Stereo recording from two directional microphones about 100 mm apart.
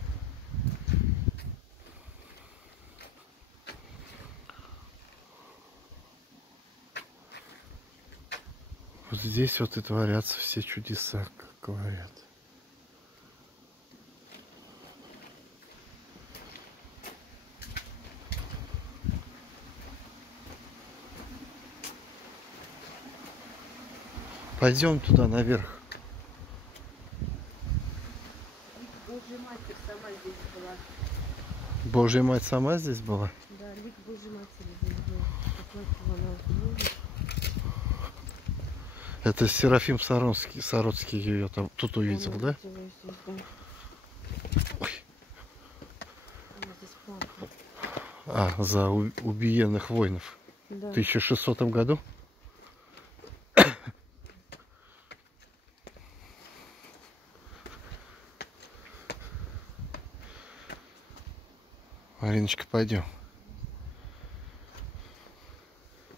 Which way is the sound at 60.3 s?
10° right (ahead or behind).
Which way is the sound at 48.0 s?
10° right (ahead or behind).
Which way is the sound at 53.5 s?
10° right (ahead or behind).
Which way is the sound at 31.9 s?
10° right (ahead or behind).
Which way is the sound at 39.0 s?
15° right (ahead or behind).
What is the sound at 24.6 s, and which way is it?
Speech, 15° right (ahead or behind).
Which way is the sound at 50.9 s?
20° right (ahead or behind).